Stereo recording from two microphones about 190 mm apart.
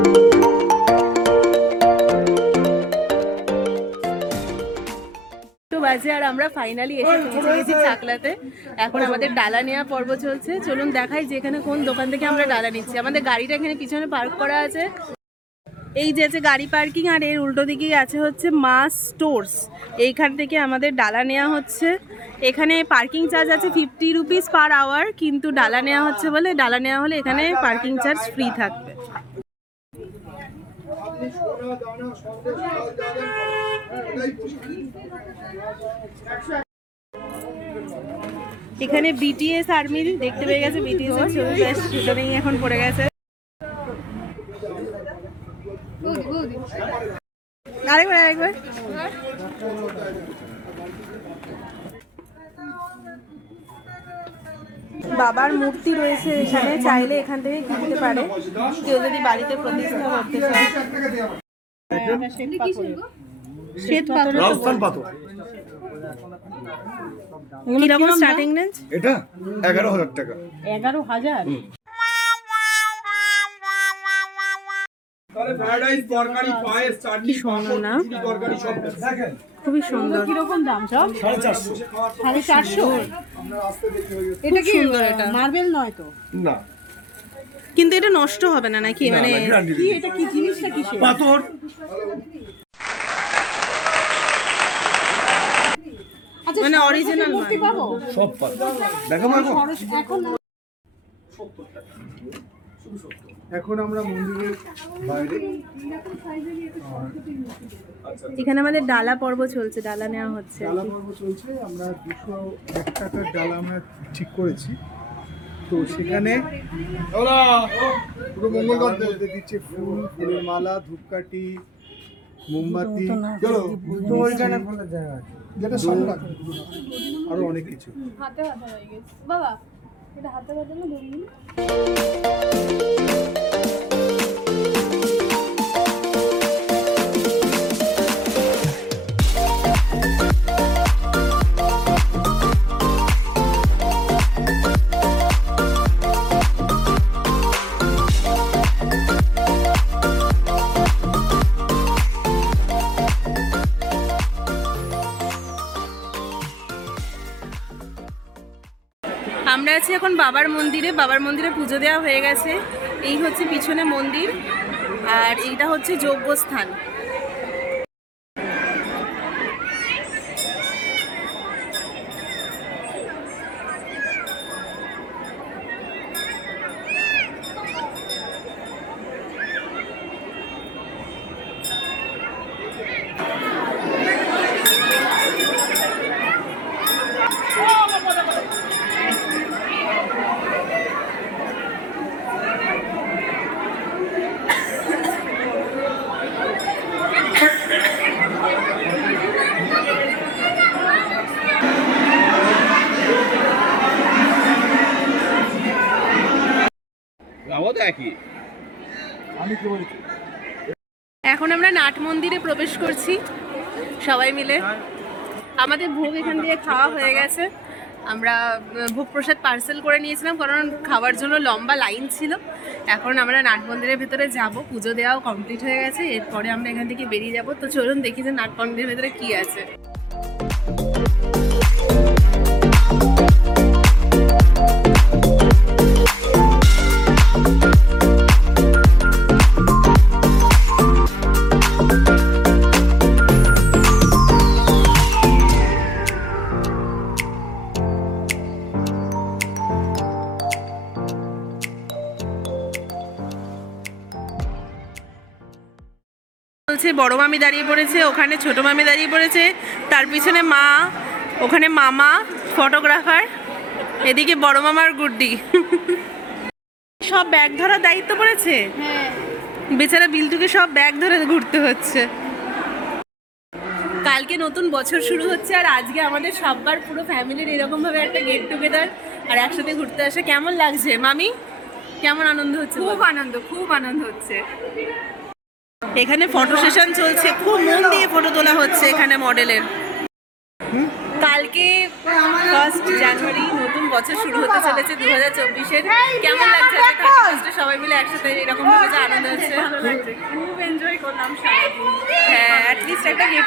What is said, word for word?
বাজে আর আমরা ফাইনালি এসে পৌঁছে গেছি চাকলাতে। এখন আমাদের ডালা নেওয়া পর্ব চলছে। চলুন দেখাই যে এখানে কোন দোকান থেকে আমরা ডালা নিচ্ছি। আমাদের গাড়িটা এখানে পিছনে পার্ক করা আছে। এই যে আছে গাড়ি পার্কিং, আর এর উল্টো দিকেই আছে হচ্ছে মা স্টোর্স। এইখান থেকে আমাদের ডালা নেওয়া হচ্ছে। এখানে পার্কিং চার্জ আছে ফিফটি রুপিস পার আওয়ার, কিন্তু ডালা নেওয়া হচ্ছে বলে ডালা নেওয়া হলে এখানে পার্কিং চার্জ ফ্রি থাকবে। এখানে বিটিএস আর্মি দেখতে পেয়ে গেছে, বিটিএস এর ছবি সেখানেই এখন পড়ে গেছে। আরেকবার আরেকবার বাবার মূর্তি রয়েছে এখানে, চাইলে এখান থেকে কিনতে পারে কেউ যদি বাড়িতে প্রতিষ্ঠা করতে চায়। কিরকম স্টার্টিং রেঞ্জ? এটা এগারো হাজার টাকা। এগারো হাজার খুবই সুন্দর। কিরকম দাম? সব সাড়ে চারশো। সাড়ে চারশো এটা কি মার্বেল নয় তো? না, কিন্তু এটা নষ্ট হবে না নাকি? মানে কি এটা কি জিনিসটা? কি পাথর? মানে অরিজিনাল মূর্তি পাবো? সব পাবো। দেখো মাগো এখন সত্তর টাকা শুধু সত্তর। এখন আমরা মন্দিরের বাইরে, এখানে আমাদের ডালা পর্ব চলছে, ডালা নেওয়া হচ্ছে। ডালা পর্ব চলছে। আমরা দুশো এক টাকার ডালা আমরা ঠিক করেছি। তো সেখানে পুরো মঙ্গলবার দিচ্ছে ফুল, ফুলের মালা, ধূপকাঠি, মোমবাতি, যেটা সব লাগবে, আরো অনেক কিছু। হাতে হাতে হয়ে গেছে বাবা, এটা হাতে হাতে না ধরুন। আমরা আছি এখন বাবার মন্দিরে। বাবার মন্দিরে পুজো দেওয়া হয়ে গেছে। এই হচ্ছে পিছনে মন্দির, আর এইটা হচ্ছে যজ্ঞস্থান। এখন আমরা নাট মন্দিরে প্রবেশ করছি সবাই মিলে। আমাদের ভোগ এখান দিয়ে খাওয়া হয়ে গেছে। আমরা ভোগ প্রসাদ পার্সেল করে নিয়েছিলাম, কারণ খাওয়ার জন্য লম্বা লাইন ছিল। এখন আমরা নাট মন্দিরের ভেতরে যাব, পুজো দেওয়াও কমপ্লিট হয়ে গেছে। এরপরে আমরা এখান থেকে বেরিয়ে যাব। তো চলুন দেখি যে নাট মন্দিরের ভেতরে কি আছে। বড় মামি দাঁড়িয়ে পড়েছে, ওখানে ছোট মামি দাঁড়িয়ে পড়েছে, তার পিছনে মা, ওখানে মামা ফটোগ্রাফার, এদিকে বড় মামার গুড্ডি। সব ব্যাগ ধরার দায়িত্ব পড়েছে। বেচারা বিল্টুকে সব ব্যাগ ধরে ঘুরতে হচ্ছে। কালকে নতুন বছর শুরু হচ্ছে, আর আজকে আমাদের সববার পুরো ফ্যামিলির এরকম ভাবে একটা গেট টুগেদার আর একসাথে ঘুরতে আসে। কেমন লাগছে মামি? কেমন আনন্দ হচ্ছে? খুব আনন্দ, খুব আনন্দ হচ্ছে। এখানে ফটো সেশন চলছে, খুব মন দিয়ে ফটো তোলা হচ্ছে এখানে মডেলের। কালকে ফার্স্ট জানুয়ারি নতুন বছর শুরু হতে চলেছে দু হাজার চব্বিশের। কেমন লাগছে সবাই মিলে একসাথে এরকম ভাবে যে আনন্দ হচ্ছে? ভালো লাগছে, খুব এনজয় করলাম সারাদিন। হ্যাঁ, অ্যাটলিস্ট একটা গেট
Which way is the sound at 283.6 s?
10° left (ahead or behind).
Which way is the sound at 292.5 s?
Centre (ahead or behind).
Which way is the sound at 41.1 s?
50° left (ahead or behind).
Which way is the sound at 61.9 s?
40° right (ahead or behind).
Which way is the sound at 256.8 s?
5° left (ahead or behind).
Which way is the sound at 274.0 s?
5° left (ahead or behind).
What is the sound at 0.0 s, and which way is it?
Music, centre (ahead or behind).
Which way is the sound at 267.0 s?
25° left (ahead or behind).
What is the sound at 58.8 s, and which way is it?
A woman's voice, 10° left (ahead or behind).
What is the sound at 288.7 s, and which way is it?
A woman's voice, 15° left (ahead or behind).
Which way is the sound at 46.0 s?
50° left (ahead or behind).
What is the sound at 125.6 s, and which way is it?
Speech, 15° left (ahead or behind).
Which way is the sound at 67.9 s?
50° left (ahead or behind).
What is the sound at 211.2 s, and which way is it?
A woman's voice, 5° right (ahead or behind).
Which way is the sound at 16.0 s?
5° left (ahead or behind).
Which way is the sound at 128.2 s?
30° right (ahead or behind).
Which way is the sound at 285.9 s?
35° left (ahead or behind).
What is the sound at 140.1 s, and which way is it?
Music, centre (ahead or behind).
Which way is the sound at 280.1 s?
5° left (ahead or behind).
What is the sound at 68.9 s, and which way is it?
A woman's voice, 10° left (ahead or behind).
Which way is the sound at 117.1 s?
15° left (ahead or behind).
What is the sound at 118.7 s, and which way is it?
A man's voice, 20° left (ahead or behind).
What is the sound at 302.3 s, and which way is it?
A woman's voice, 5° right (ahead or behind).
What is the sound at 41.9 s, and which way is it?
Speech, 10° left (ahead or behind).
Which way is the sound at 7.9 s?
5° right (ahead or behind).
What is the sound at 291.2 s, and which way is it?
Female singing, 10° right (ahead or behind).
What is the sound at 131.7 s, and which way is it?
Music, centre (ahead or behind).